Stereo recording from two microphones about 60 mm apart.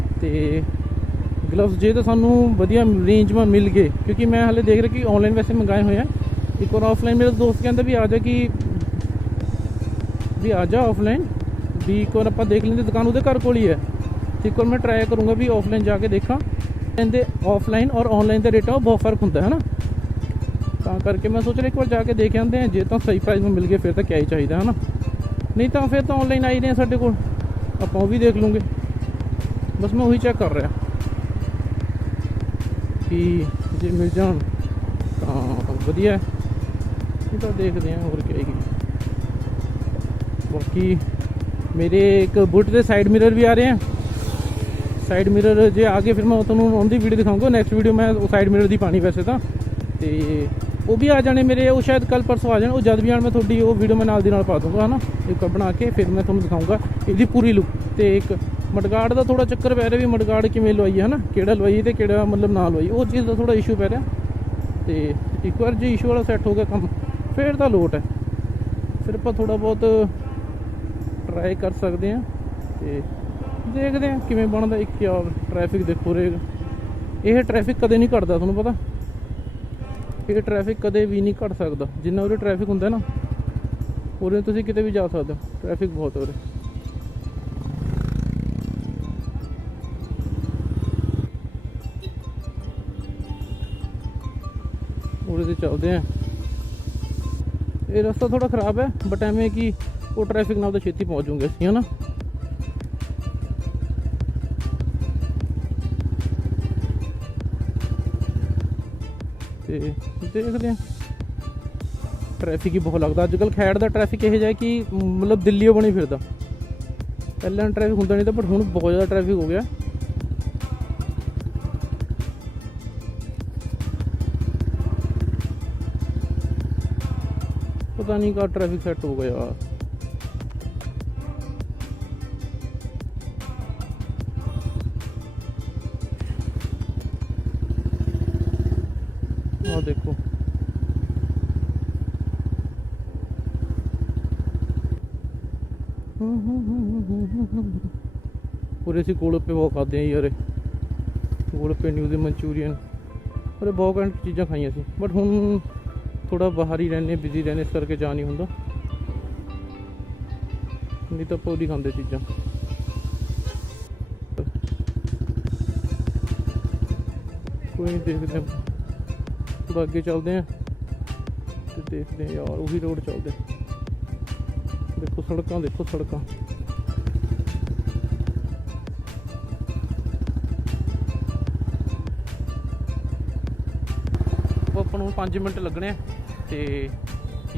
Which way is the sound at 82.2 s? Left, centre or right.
Centre.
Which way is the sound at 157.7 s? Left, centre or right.
Centre.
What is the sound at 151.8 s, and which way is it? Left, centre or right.
Speech, centre.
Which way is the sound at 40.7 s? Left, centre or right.
Centre.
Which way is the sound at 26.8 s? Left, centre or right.
Centre.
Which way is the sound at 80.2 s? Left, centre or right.
Centre.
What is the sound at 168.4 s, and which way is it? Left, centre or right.
Speech, centre.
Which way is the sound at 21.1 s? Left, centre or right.
Centre.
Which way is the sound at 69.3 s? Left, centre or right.
Centre.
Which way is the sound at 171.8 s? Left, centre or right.
Centre.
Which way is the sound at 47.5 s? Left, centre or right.
Centre.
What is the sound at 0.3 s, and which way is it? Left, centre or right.
Speech, centre.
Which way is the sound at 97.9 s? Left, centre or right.
Centre.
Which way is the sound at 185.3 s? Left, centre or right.
Centre.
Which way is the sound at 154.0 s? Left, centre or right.
Centre.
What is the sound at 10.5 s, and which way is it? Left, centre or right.
Speech, centre.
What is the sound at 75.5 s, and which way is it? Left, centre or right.
Speech, centre.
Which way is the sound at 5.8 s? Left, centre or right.
Centre.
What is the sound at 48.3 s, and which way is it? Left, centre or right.
Speech, centre.